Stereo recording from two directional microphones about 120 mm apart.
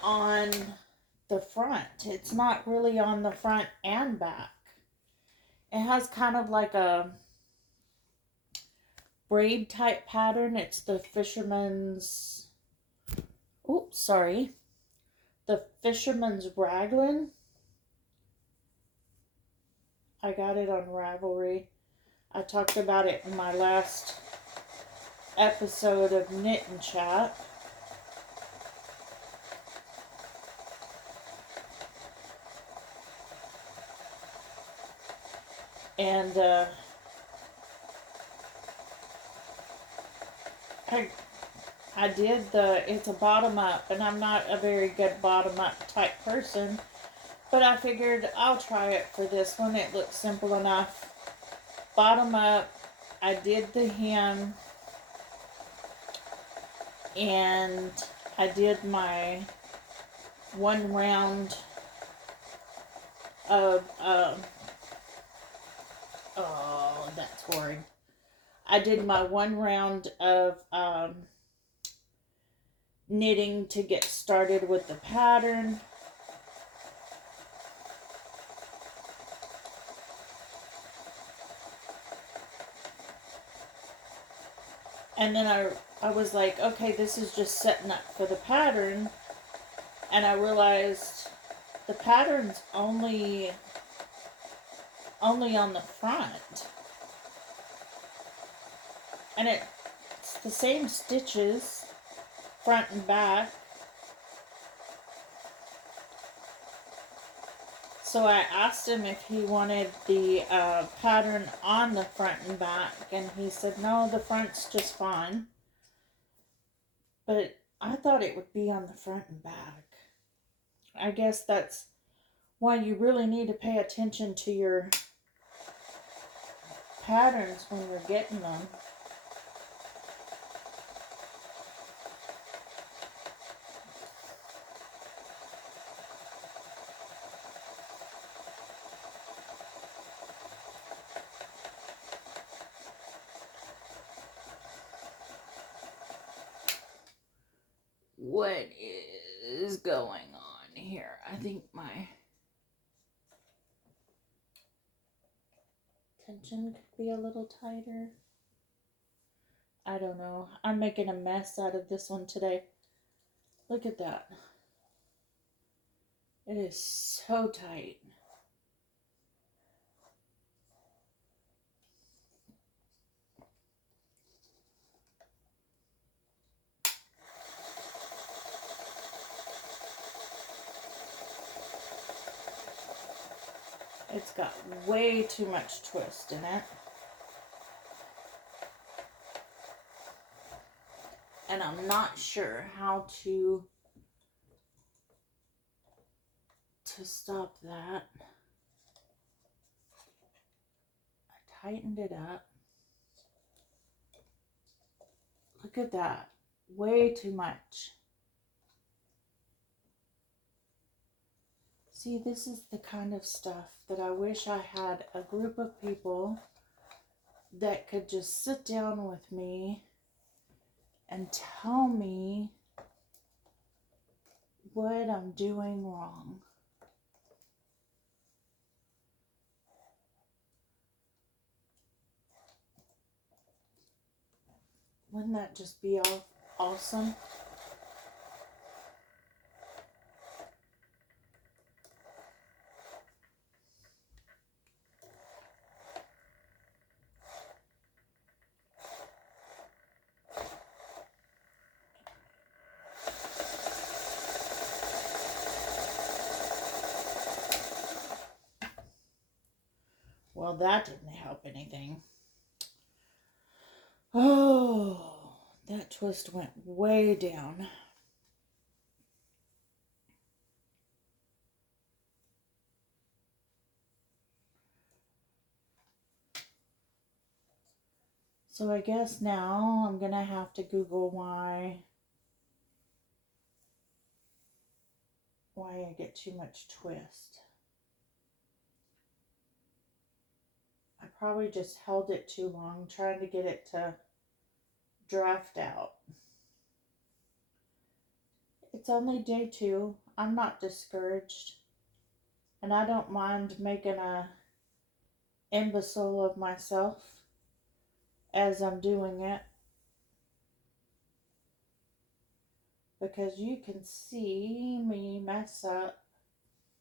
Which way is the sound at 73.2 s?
55° right (ahead or behind).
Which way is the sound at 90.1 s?
55° right (ahead or behind).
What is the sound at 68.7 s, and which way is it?
Speech, 45° right (ahead or behind).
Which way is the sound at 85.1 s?
55° right (ahead or behind).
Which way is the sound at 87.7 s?
55° right (ahead or behind).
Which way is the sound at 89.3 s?
40° left (ahead or behind).